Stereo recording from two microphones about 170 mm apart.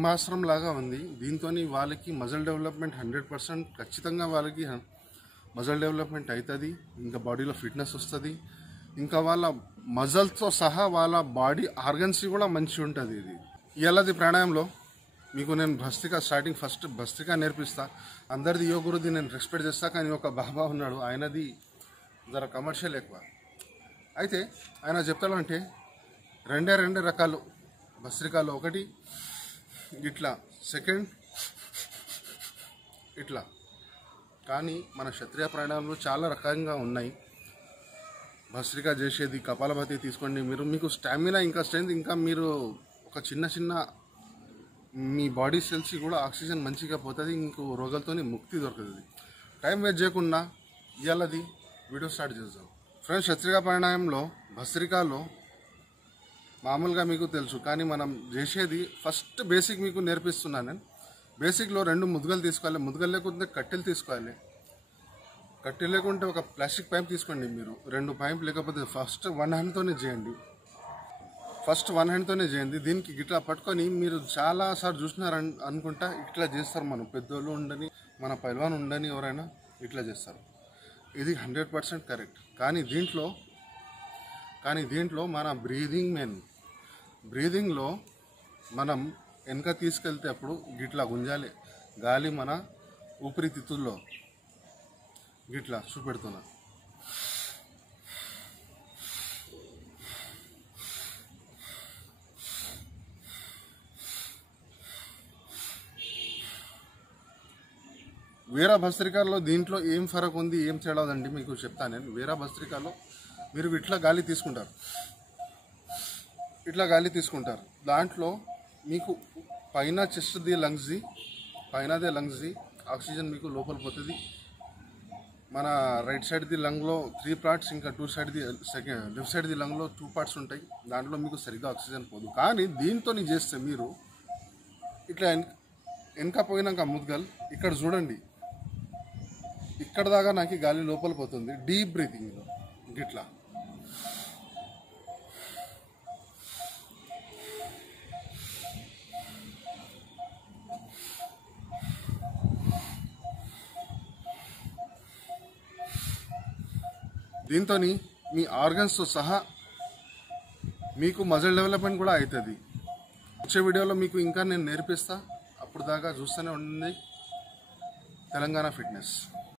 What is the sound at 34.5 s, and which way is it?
Speech, 5° right (ahead or behind).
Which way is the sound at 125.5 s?
Centre (ahead or behind).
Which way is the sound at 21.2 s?
5° left (ahead or behind).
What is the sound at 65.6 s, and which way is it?
A man's voice, 5° left (ahead or behind).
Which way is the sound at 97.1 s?
10° left (ahead or behind).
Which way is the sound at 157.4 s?
Centre (ahead or behind).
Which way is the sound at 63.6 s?
5° left (ahead or behind).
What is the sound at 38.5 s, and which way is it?
Speech, 10° left (ahead or behind).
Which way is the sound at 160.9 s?
5° left (ahead or behind).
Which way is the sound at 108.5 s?
Centre (ahead or behind).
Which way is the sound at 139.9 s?
Centre (ahead or behind).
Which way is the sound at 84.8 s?
5° left (ahead or behind).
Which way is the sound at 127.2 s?
5° left (ahead or behind).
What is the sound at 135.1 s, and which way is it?
Speech, centre (ahead or behind).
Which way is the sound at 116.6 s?
Centre (ahead or behind).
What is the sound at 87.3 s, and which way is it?
Speech, 5° left (ahead or behind).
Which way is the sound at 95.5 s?
Centre (ahead or behind).